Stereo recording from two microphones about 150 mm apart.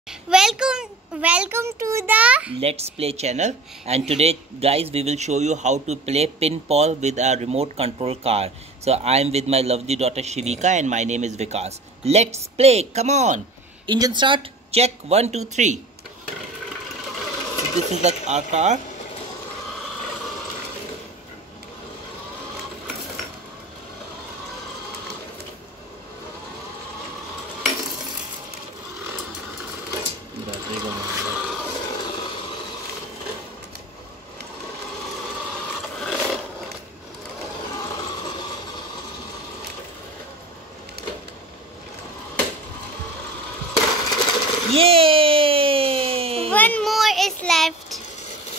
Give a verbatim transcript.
Welcome, welcome to the Let's Play channel, and today guys we will show you how to play pinball with a remote control car. So I am with my lovely daughter Shivika and my name is Vikas. Let's play, come on. Engine start, check, one, two, three. So this is the our car. Yay! One more is left.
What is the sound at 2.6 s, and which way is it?
Speech, 40° right (ahead or behind).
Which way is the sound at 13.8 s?
30° right (ahead or behind).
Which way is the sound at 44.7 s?
40° right (ahead or behind).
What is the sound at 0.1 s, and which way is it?
A child's voice, 5° right (ahead or behind).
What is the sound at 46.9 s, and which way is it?
Child singing, centre (ahead or behind).